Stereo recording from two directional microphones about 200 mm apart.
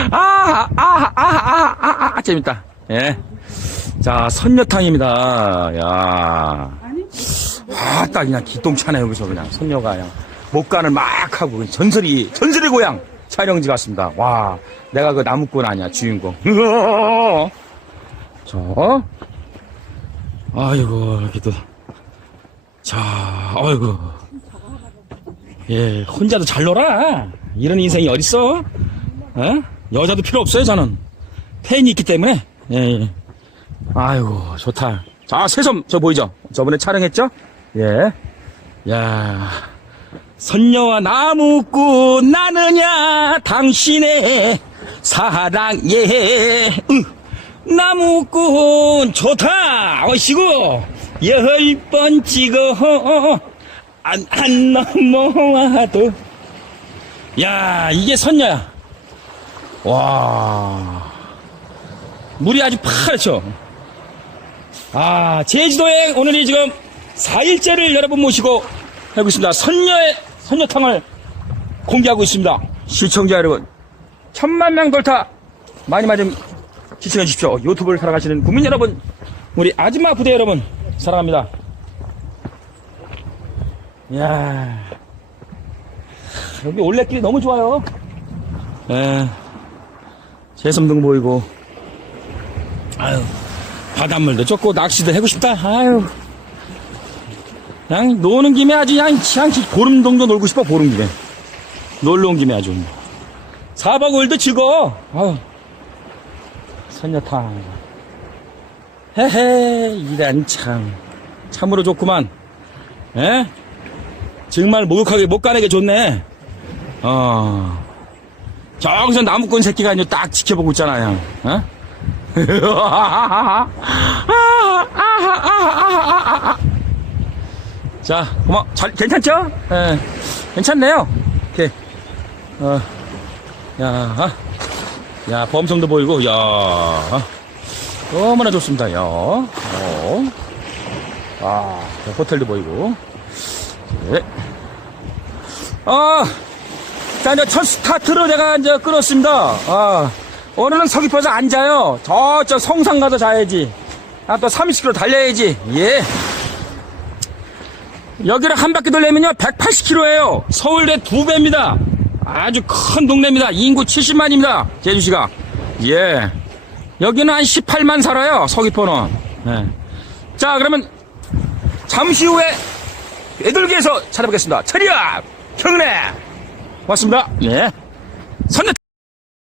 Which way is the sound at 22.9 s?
35° right (ahead or behind).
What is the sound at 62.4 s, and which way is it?
Speech, 25° right (ahead or behind).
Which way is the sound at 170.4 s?
20° right (ahead or behind).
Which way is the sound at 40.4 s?
35° right (ahead or behind).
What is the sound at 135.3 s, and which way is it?
Speech, 25° right (ahead or behind).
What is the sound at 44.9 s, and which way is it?
Speech, 25° right (ahead or behind).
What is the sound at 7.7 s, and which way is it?
Speech, 15° right (ahead or behind).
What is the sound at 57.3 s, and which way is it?
Speech, 30° right (ahead or behind).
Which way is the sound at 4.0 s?
10° right (ahead or behind).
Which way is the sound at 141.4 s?
20° right (ahead or behind).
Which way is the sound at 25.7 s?
35° right (ahead or behind).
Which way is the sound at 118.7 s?
30° right (ahead or behind).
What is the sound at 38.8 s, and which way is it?
Speech, 25° right (ahead or behind).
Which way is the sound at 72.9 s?
15° right (ahead or behind).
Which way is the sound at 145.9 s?
20° right (ahead or behind).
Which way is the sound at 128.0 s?
25° right (ahead or behind).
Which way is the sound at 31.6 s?
40° right (ahead or behind).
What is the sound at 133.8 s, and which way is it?
Snicker, 25° right (ahead or behind).